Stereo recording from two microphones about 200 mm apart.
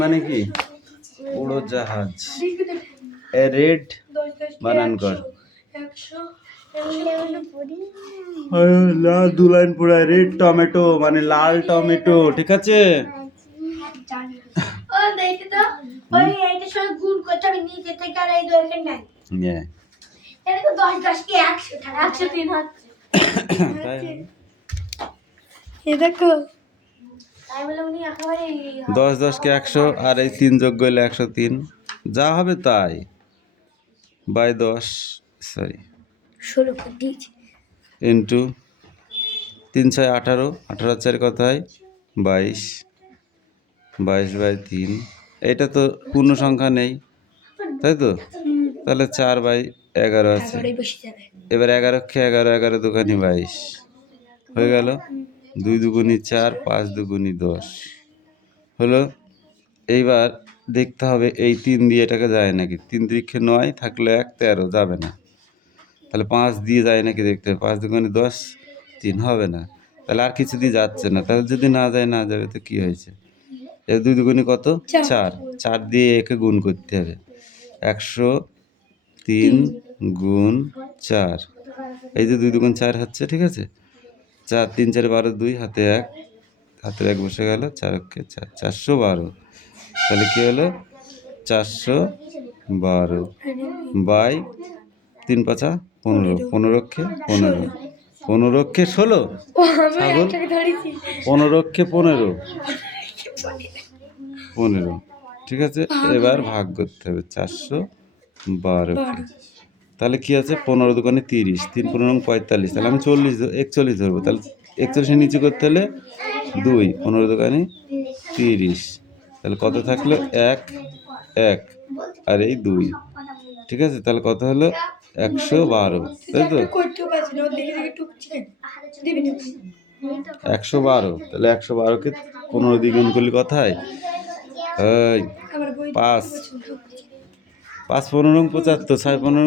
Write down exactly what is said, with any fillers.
মানে কি উড়োজাহাজ এ রেড বানান কর লাল দু লাইন পুরা রেড টমেটো মানে লাল টমেটো ঠিক আছে ও দেখো তো ওই এইটা সব গুণ করতে হবে নিচে থেকে আর এই দুটো নাই হ্যাঁ এটা তো দশ দশ কি একশো একশো তিন হচ্ছে এই দেখো তাই বলে উনি একেবারে দশ দশ কে একশো আর এই তিন যোগ করলে একশো তিন যা হবে তাই বাই দশ সরি ষোলো করে দিয়েছি ইন্টু তিন ছয় আঠারো আঠারো চার কত হয় বাইশ বাইশ বাই তিন এটা তো পূর্ণ সংখ্যা নেই তাই তো তাহলে চার বাই এগারো আছে এবার এগারো কে এগারো এগারো দুগুনি বাইশ হয়ে গেল দুই দুগুনি চার পাঁচ দুগুনি দশ হলো এইবার দেখতে হবে এই তিন দিয়ে এটাকে যায় নাকি তিন তিরিক্ষে নয় থাকলে এক তেরো যাবে না তাহলে পাঁচ দিয়ে যায় নাকি দেখতে হবে পাঁচ দুগুনি দশ তিন হবে না তাহলে আর কিছু দিয়ে যাচ্ছে না তাহলে যদি না যায় না যাবে তো কী হয়েছে এর দুই দুগুনি কত চার চার দিয়ে একে গুণ করতে হবে একশো তিন গুণ চার এই যে দুই দুগুণ চার হচ্ছে ঠিক আছে চার তিন চার বারো দুই হাতে এক হাতে এক বসে গেল চার কে চার চারশো বারো তাহলে কী হলো চারশো বারো বাই তিন পাঁচা পনেরো পনেরোক্ষে পনেরো পনেরোক্ষে ষোলো ছাগল পনেরোক্ষে পনেরো পনেরো ঠিক আছে এবার ভাগ করতে হবে চারশো বারোকে তাহলে কি আছে পনেরো দোকানে তিরিশ তিন পনেরো পঁয়তাল্লিশ তাহলে আমি চল্লিশ একচল্লিশ ধরবো তাহলে একচল্লিশের নিচে করতে হলে দুই পনেরো দোকানে তিরিশ তাহলে কত থাকলো এক এক আর এই দুই ঠিক আছে তাহলে কত হলো একশো বারো তাই তো একশো বারো তাহলে একশো বারোকে পনেরো দ্বিগুণ করলে কথায় পাঁচ পাঁচ পনেরো পঁচাত্তর ছয় পনেরো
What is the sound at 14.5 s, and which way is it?
Speech, 20° left (ahead or behind).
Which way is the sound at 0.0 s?
15° left (ahead or behind).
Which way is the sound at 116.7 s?
35° left (ahead or behind).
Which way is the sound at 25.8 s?
10° left (ahead or behind).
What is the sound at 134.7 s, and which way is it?
Speech, 45° left (ahead or behind).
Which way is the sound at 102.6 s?
55° left (ahead or behind).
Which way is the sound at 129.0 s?
50° left (ahead or behind).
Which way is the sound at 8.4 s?
20° left (ahead or behind).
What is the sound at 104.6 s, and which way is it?
Speech, 35° left (ahead or behind).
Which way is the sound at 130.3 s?
35° left (ahead or behind).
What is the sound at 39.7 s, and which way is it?
Speech, 45° left (ahead or behind).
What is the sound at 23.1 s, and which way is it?
Cough, 25° left (ahead or behind).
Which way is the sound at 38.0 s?
45° left (ahead or behind).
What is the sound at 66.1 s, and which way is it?
Speech, 45° left (ahead or behind).